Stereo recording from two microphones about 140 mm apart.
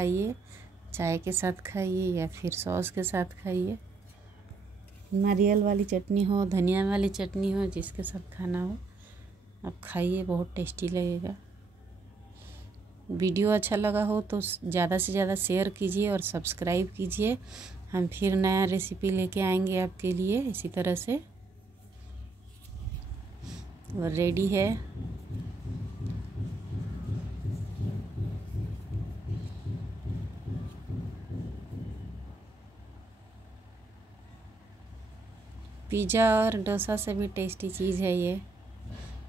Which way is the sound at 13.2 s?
20° right (ahead or behind).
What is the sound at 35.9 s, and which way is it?
A woman's voice, 15° right (ahead or behind).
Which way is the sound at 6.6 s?
10° right (ahead or behind).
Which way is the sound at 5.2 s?
90° right.